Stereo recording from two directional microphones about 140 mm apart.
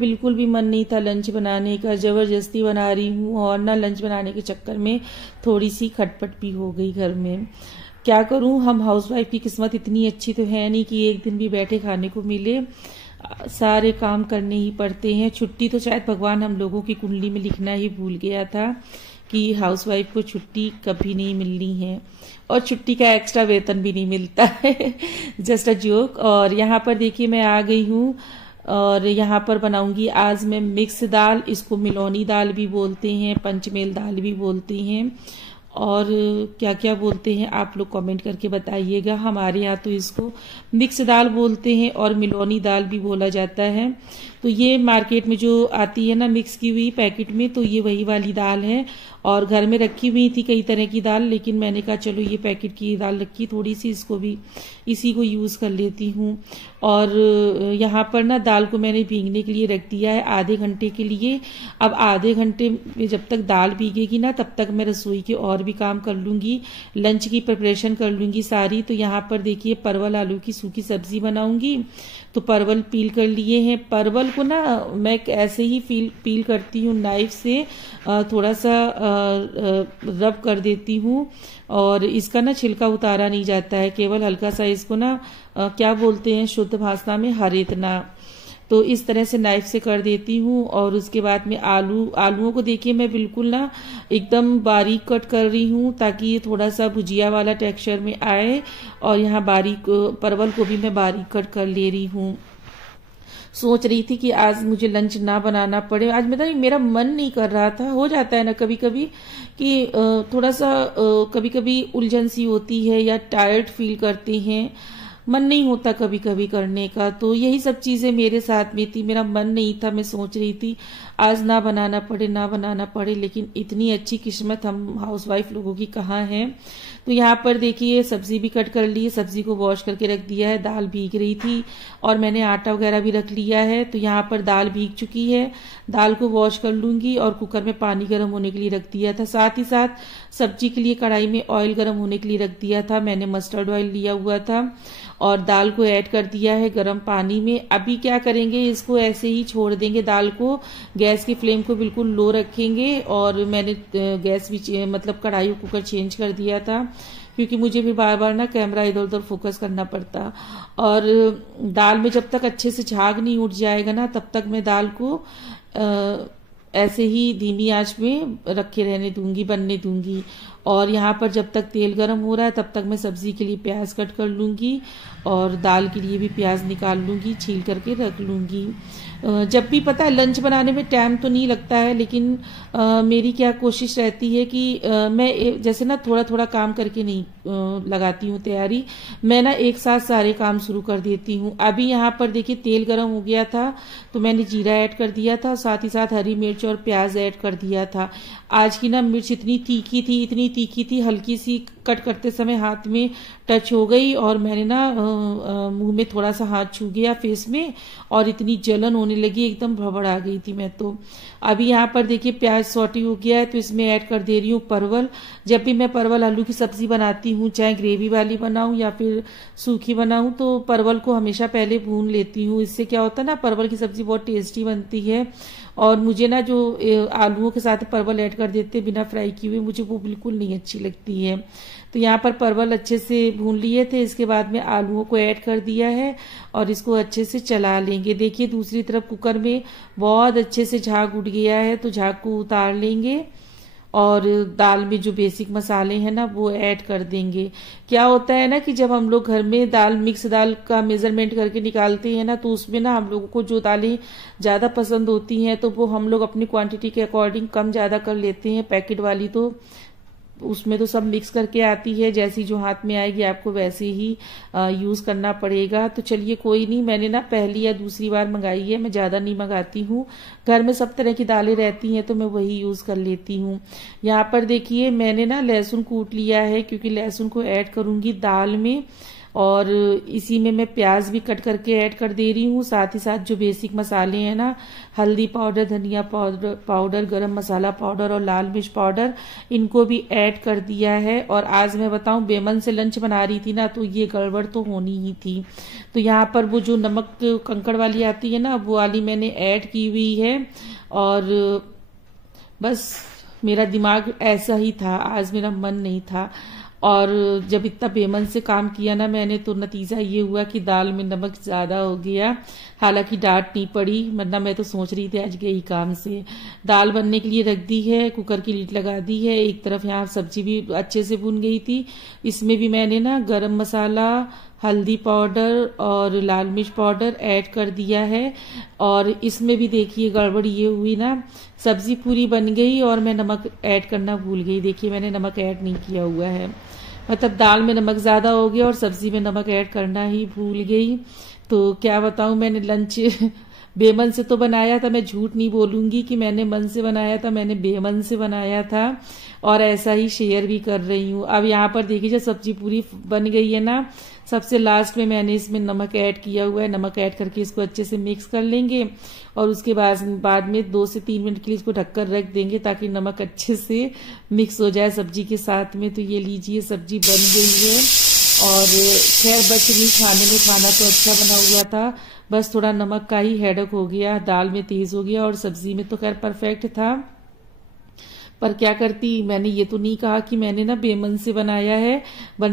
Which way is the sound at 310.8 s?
35° right (ahead or behind).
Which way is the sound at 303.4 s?
35° right (ahead or behind).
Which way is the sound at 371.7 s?
35° right (ahead or behind).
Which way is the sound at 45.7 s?
40° right (ahead or behind).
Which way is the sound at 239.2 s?
30° right (ahead or behind).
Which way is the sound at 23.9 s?
30° right (ahead or behind).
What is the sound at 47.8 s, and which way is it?
Speech, 35° right (ahead or behind).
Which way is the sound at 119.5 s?
30° right (ahead or behind).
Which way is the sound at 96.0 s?
35° right (ahead or behind).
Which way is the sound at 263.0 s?
35° right (ahead or behind).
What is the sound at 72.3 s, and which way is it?
A woman's voice, 35° right (ahead or behind).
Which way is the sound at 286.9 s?
35° right (ahead or behind).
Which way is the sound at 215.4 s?
35° right (ahead or behind).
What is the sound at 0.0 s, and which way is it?
A woman's voice, 30° right (ahead or behind).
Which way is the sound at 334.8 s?
35° right (ahead or behind).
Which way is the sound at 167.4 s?
35° right (ahead or behind).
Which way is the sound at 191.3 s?
35° right (ahead or behind).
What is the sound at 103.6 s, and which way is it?
A woman's voice, 35° right (ahead or behind).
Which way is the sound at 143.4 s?
35° right (ahead or behind).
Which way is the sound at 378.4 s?
35° right (ahead or behind).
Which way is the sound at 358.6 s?
35° right (ahead or behind).